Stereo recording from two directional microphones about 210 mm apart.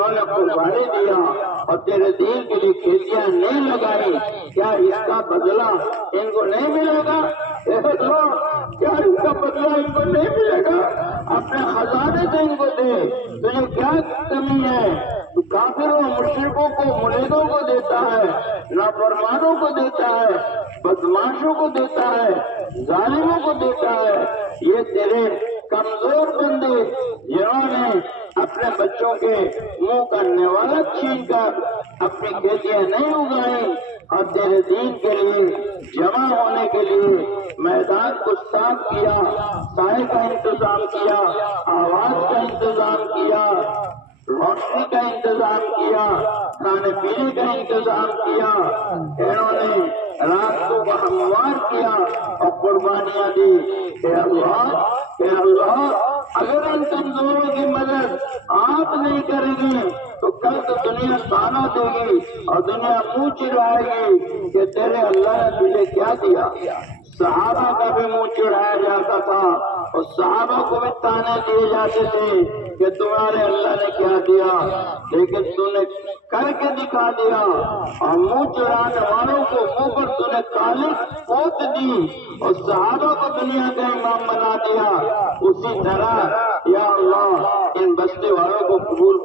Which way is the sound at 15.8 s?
25° left (ahead or behind).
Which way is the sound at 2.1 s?
25° left (ahead or behind).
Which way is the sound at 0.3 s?
25° left (ahead or behind).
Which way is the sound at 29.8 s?
25° left (ahead or behind).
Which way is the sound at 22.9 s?
20° left (ahead or behind).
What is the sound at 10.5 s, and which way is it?
A man's voice, 25° left (ahead or behind).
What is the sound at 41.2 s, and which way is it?
A man's voice, 30° left (ahead or behind).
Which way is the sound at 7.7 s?
25° left (ahead or behind).